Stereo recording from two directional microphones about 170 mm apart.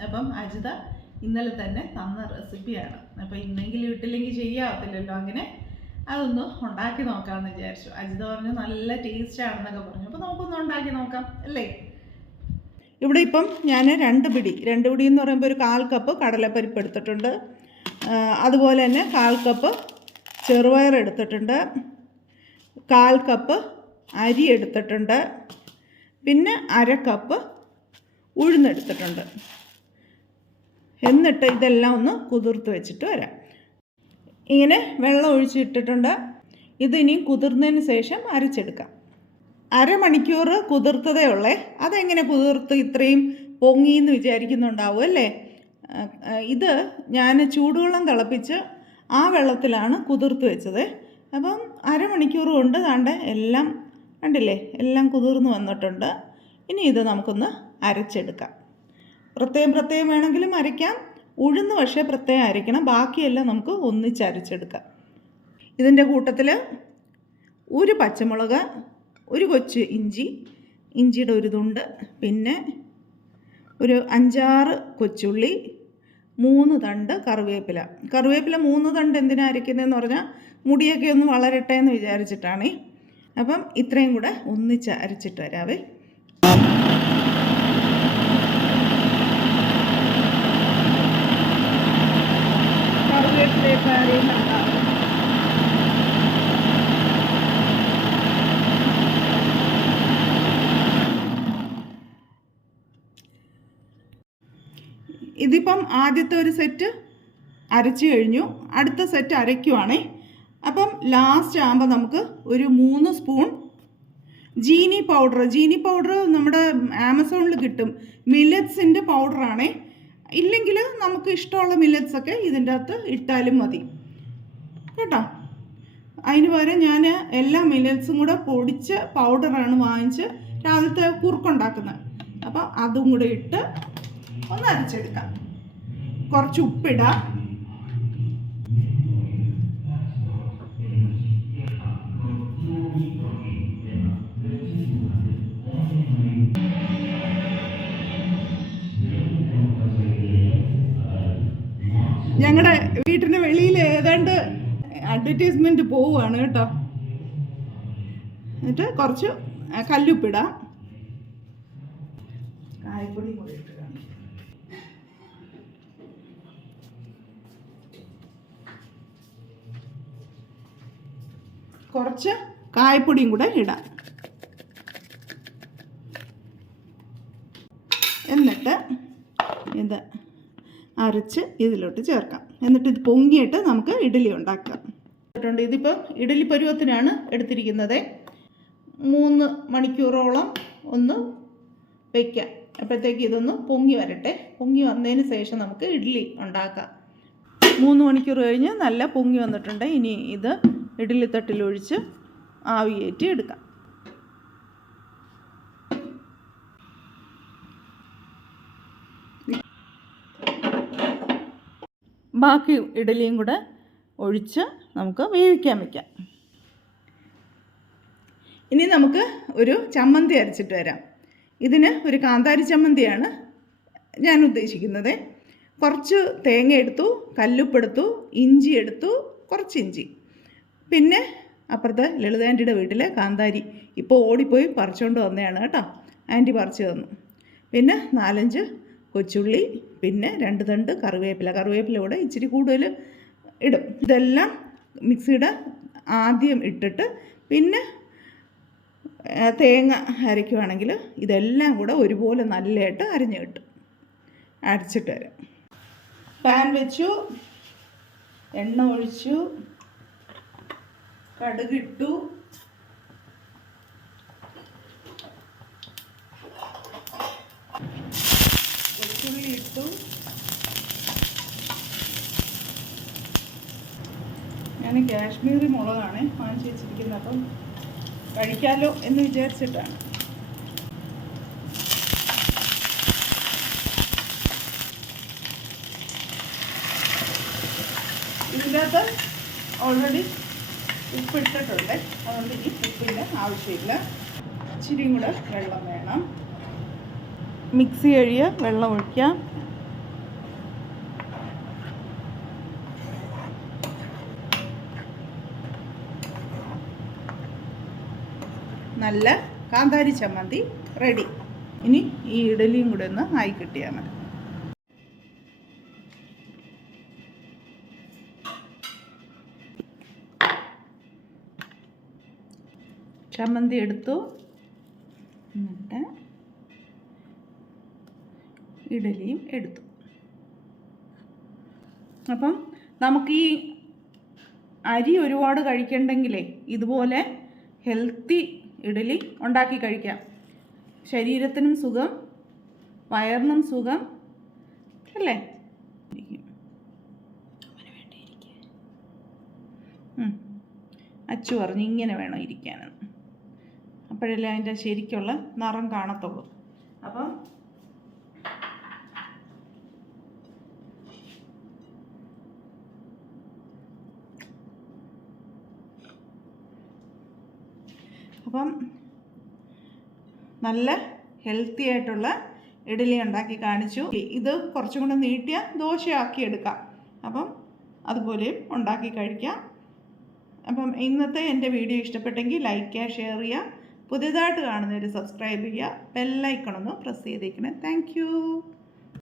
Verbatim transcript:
അപ്പം അജിത ഇന്നലെ തന്നെ തന്ന റെസിപ്പിയാണ്. അപ്പോൾ ഇന്നെങ്കിലും ഇട്ടില്ലെങ്കിൽ ചെയ്യാവത്തില്ലല്ലോ, അങ്ങനെ അതൊന്ന് ഉണ്ടാക്കി നോക്കാമെന്ന് വിചാരിച്ചു. അജിത പറഞ്ഞു നല്ല ടേസ്റ്റ് ആണെന്നൊക്കെ പറഞ്ഞു. അപ്പോൾ നമുക്കൊന്ന് ഉണ്ടാക്കി നോക്കാം അല്ലേ. ഇവിടെ ഇപ്പം ഞാൻ രണ്ട് പിടി രണ്ട് പിടി എന്ന് പറയുമ്പോൾ ഒരു കാൽ കപ്പ് കടലപ്പരിപ്പ് എടുത്തിട്ടുണ്ട്. അതുപോലെ തന്നെ കാൽ കപ്പ് ചെറുപയർ എടുത്തിട്ടുണ്ട്, കാൽ കപ്പ് അരി എടുത്തിട്ടുണ്ട്, പിന്നെ അര കപ്പ് ഉഴുന്നെടുത്തിട്ടുണ്ട്. എന്നിട്ട് ഇതെല്ലാം ഒന്ന് കുതിർത്ത് വെച്ചിട്ട് വരാം. ഇങ്ങനെ വെള്ളം ഒഴിച്ചിട്ടിട്ടുണ്ട്. ഇതിനി കുതിർന്നതിന് ശേഷം അരച്ചെടുക്കാം. അരമണിക്കൂർ കുതിർത്തതേ ഉള്ളേ. അതെങ്ങനെ കുതിർത്ത് ഇത്രയും പൊങ്ങിയെന്ന് വിചാരിക്കുന്നുണ്ടാവും അല്ലേ. ഇത് ഞാൻ ചൂടുവെള്ളം തിളപ്പിച്ച് ആ വെള്ളത്തിലാണ് കുതിർത്ത് വെച്ചത്. അപ്പം അരമണിക്കൂർ കൊണ്ട് താണ്ടെ എല്ലാം കണ്ടില്ലേ, എല്ലാം കുതിർന്ന് വന്നിട്ടുണ്ട്. ഇനി ഇത് നമുക്കൊന്ന് അരച്ചെടുക്കാം. പ്രത്യേകം പ്രത്യേകം വേണമെങ്കിലും അരയ്ക്കാം. ഉഴുന്ന് പക്ഷേ പ്രത്യേകം അരയ്ക്കണം, ബാക്കിയെല്ലാം നമുക്ക് ഒന്നിച്ച് അരച്ചെടുക്കാം. ഇതിൻ്റെ കൂട്ടത്തിൽ ഒരു പച്ചമുളക്, ഒരു കൊച്ച് ഇഞ്ചി, ഇഞ്ചിയുടെ ഒരു തുണ്ട്, പിന്നെ ഒരു അഞ്ചാറ് കൊച്ചുള്ളി, മൂന്ന് തണ്ട് കറിവേപ്പില. കറിവേപ്പില മൂന്ന് തണ്ട് എന്തിനാണ് അരയ്ക്കുന്നതെന്ന് പറഞ്ഞാൽ മുടിയൊക്കെ ഒന്ന് വളരട്ടെ എന്ന് വിചാരിച്ചിട്ടാണ്. അപ്പം ഇത്രയും കൂടെ ഒന്നിച്ച് അരച്ചിട്ട് വരാവേ. കറിവേപ്പിലേക്ക് അരയുന്നുണ്ടാവും. ഇതിപ്പം ആദ്യത്തെ ഒരു സെറ്റ് അരച്ച് കഴിഞ്ഞു, അടുത്ത സെറ്റ് അരയ്ക്കുവാണേ. അപ്പം ലാസ്റ്റ് ആകുമ്പോൾ നമുക്ക് ഒരു മൂന്ന് സ്പൂൺ ജീനി പൗഡർ, ജീനി പൗഡർ നമ്മുടെ ആമസോണിൽ കിട്ടും, മില്ലറ്റ്സിൻ്റെ പൗഡറാണേ. ഇല്ലെങ്കിൽ നമുക്ക് ഇഷ്ടമുള്ള മില്ലറ്റ്സൊക്കെ ഇതിൻ്റെ അകത്ത് ഇട്ടാലും മതി കേട്ടോ. അതിന് പകരം ഞാൻ എല്ലാ മില്ലറ്റ്സും കൂടെ പൊടിച്ച പൗഡറാണ് വാങ്ങിച്ച് രാവിലത്തെ കുറുക്കുണ്ടാക്കുന്നത്. അപ്പം അതും കൂടെ ഇട്ട് ഒന്ന് അരച്ചെടുക്കാം. കുറച്ച് ഉപ്പിടാം. ഞങ്ങളുടെ വീട്ടിൻ്റെ വെളിയിൽ ഏതാണ്ട് അഡ്വർടൈസ്മെൻറ്റ് പോവുകയാണ് കേട്ടോ. എന്നിട്ട് കുറച്ച് കല്ലുപ്പിടാം. കായപ്പൊടി കൂടി ഇട്ട് കാണിക്കാം. കുറച്ച് കായപ്പൊടിയും കൂടെ ഇടാം. എന്നിട്ട് ഇത് അരച്ച് ഇതിലോട്ട് ചേർക്കാം. എന്നിട്ട് ഇത് പൊങ്ങിയിട്ട് നമുക്ക് ഇഡ്ഡലി ഉണ്ടാക്കാം. ഇതിപ്പോൾ ഇഡ്ഡലി പരുവത്തിനാണ് എടുത്തിരിക്കുന്നത്. മൂന്ന് മണിക്കൂറോളം ഒന്ന് വയ്ക്കാം. അപ്പോഴത്തേക്ക് ഇതൊന്ന് പൊങ്ങി വരട്ടെ. പൊങ്ങി വന്നതിന് ശേഷം നമുക്ക് ഇഡ്ഡലി ഉണ്ടാക്കാം. മൂന്ന് മണിക്കൂർ കഴിഞ്ഞ് നല്ല പൊങ്ങി വന്നിട്ടുണ്ട്. ഇനി ഇത് ഇഡ്ഡലി തട്ടിലൊഴിച്ച് ആവിയേറ്റി എടുക്കാം. ബാക്കി ഇഡ്ഡലിയും കൂടെ ഒഴിച്ച് നമുക്ക് വേവിക്കാൻ വയ്ക്കാം. ഇനി നമുക്ക് ഒരു ചമ്മന്തി അരച്ചിട്ട് വരാം. ഇതിന് ഒരു കാന്താരി ചമ്മന്തിയാണ് ഞാൻ ഉദ്ദേശിക്കുന്നത്. കുറച്ച് തേങ്ങ എടുത്തു, കല്ലുപ്പെടുത്തു, ഇഞ്ചി എടുത്തു, കുറച്ച് ഇഞ്ചി, പിന്നെ അപ്പുറത്തെ ലളിത ആൻറ്റിയുടെ വീട്ടിലെ കാന്താരി ഇപ്പോൾ ഓടിപ്പോയി പറിച്ചുകൊണ്ട് വന്നതാണ് കേട്ടോ. ആൻറ്റി പറിച്ച് തന്നു. പിന്നെ നാലഞ്ച് കൊച്ചുള്ളി, പിന്നെ രണ്ട് തണ്ട് കറിവേപ്പില. കറിവേപ്പില കൂടെ ഇച്ചിരി കൂടുതൽ ഇടും. ഇതെല്ലാം മിക്സിയുടെ ആദ്യം ഇട്ടിട്ട് പിന്നെ തേങ്ങ അരയ്ക്കുവാണെങ്കിൽ ഇതെല്ലാം കൂടെ ഒരുപോലെ നല്ലതായിട്ട് അരിഞ്ഞ് കിട്ടും. അരച്ചിട്ട് വരാം. പാൻ വെച്ചു, എണ്ണ ഒഴിച്ചു, കടുകിട്ടു, വെളുത്തുള്ളി ഇട്ടു, ഞാൻ കാശ്മീരി മുളകാണ് വാങ്ങിച്ച് വെച്ചിരിക്കുന്നത്. അപ്പം കഴിക്കാമല്ലോ എന്ന് വിചാരിച്ചിട്ടാണ്. ഇതിനകത്ത് ഓൾറെഡി ഉപ്പിട്ടിട്ടുണ്ട്, അതുകൊണ്ട് ഇനി ഉപ്പിൻ്റെ ആവശ്യമില്ല. ഇച്ചിരിയും കൂടെ വെള്ളം വേണം. മിക്സി കഴിയ വെള്ളം ഒഴിക്കാം. നല്ല കാന്താരി ചമ്മന്തി റെഡി. ഇനി ഈ ഇഡലിയും കൂടെ ഒന്ന് ആയി കിട്ടിയാൽ മതി. ചമ്മന്തി എടുത്തു, എന്നിട്ട് ഇഡലിയും എടുത്തു. അപ്പം നമുക്ക് ഈ അരി ഒരുപാട് കഴിക്കണ്ടെങ്കിലേ ഇതുപോലെ ഹെൽത്തി ഇഡലി ഉണ്ടാക്കി കഴിക്കാം. ശരീരത്തിനും സുഖം, വയറിനും സുഖം അല്ലേ? അച്ചു പറഞ്ഞു ഇങ്ങനെ വേണം ഇരിക്കാനെന്ന്. അപ്പോഴല്ലേ അതിൻ്റെ ശരിക്കുള്ള നിറം കാണത്തുള്ളൂ. അപ്പം അപ്പം നല്ല ഹെൽത്തി ആയിട്ടുള്ള ഇഡലി ഉണ്ടാക്കി കാണിച്ചു. ഇത് കുറച്ചും കൂടെ നീട്ടിയ ദോശയാക്കി എടുക്കാം. അപ്പം അതുപോലെയും ഉണ്ടാക്കി കഴിക്കാം. അപ്പം ഇന്നത്തെ എൻ്റെ വീഡിയോ ഇഷ്ടപ്പെട്ടെങ്കിൽ ലൈക്ക് ചെയ്യുക, ഷെയർ ചെയ്യുക. പുതിയതായിട്ട് കാണുന്നവർ സബ്സ്ക്രൈബ് ചെയ്യുക. ബെല്ലൈക്കൺ ഒന്ന് പ്രസ് ചെയ്തേക്കണേ. Thank you.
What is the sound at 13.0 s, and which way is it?
Speech, 45° left (ahead or behind).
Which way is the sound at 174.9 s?
15° left (ahead or behind).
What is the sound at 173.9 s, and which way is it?
Shuffling cards, 5° left (ahead or behind).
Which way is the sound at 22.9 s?
45° left (ahead or behind).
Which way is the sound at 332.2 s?
10° right (ahead or behind).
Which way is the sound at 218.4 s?
65° left (ahead or behind).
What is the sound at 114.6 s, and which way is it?
A woman's voice, 70° right (ahead or behind).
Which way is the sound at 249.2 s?
65° left (ahead or behind).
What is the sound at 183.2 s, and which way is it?
A woman's voice, 40° right (ahead or behind).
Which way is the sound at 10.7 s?
5° left (ahead or behind).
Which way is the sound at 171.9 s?
55° right (ahead or behind).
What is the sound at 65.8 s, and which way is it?
A woman's voice, 50° left (ahead or behind).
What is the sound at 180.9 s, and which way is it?
A woman's voice, 45° right (ahead or behind).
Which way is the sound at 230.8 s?
65° left (ahead or behind).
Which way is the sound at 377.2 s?
5° left (ahead or behind).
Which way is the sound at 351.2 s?
5° right (ahead or behind).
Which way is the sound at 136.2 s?
65° right (ahead or behind).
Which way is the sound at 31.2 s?
45° left (ahead or behind).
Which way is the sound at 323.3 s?
5° right (ahead or behind).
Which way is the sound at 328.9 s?
10° right (ahead or behind).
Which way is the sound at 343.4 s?
15° right (ahead or behind).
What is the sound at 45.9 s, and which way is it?
A woman's voice, 55° left (ahead or behind).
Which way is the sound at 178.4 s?
45° right (ahead or behind).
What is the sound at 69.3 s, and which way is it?
A woman's voice, 55° left (ahead or behind).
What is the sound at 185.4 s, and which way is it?
A woman's voice, 75° left (ahead or behind).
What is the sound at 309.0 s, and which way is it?
A woman's voice, 60° right (ahead or behind).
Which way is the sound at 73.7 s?
60° left (ahead or behind).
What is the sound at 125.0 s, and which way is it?
A woman's voice, 60° right (ahead or behind).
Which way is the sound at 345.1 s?
5° right (ahead or behind).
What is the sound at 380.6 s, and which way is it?
A woman's voice, centre (ahead or behind).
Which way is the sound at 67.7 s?
55° left (ahead or behind).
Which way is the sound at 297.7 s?
Centre (ahead or behind).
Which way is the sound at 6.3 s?
5° left (ahead or behind).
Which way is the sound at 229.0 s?
60° left (ahead or behind).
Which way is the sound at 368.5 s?
Centre (ahead or behind).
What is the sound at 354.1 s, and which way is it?
A woman's voice, 5° right (ahead or behind).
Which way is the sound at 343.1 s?
15° right (ahead or behind).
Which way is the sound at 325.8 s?
5° right (ahead or behind).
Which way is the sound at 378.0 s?
5° left (ahead or behind).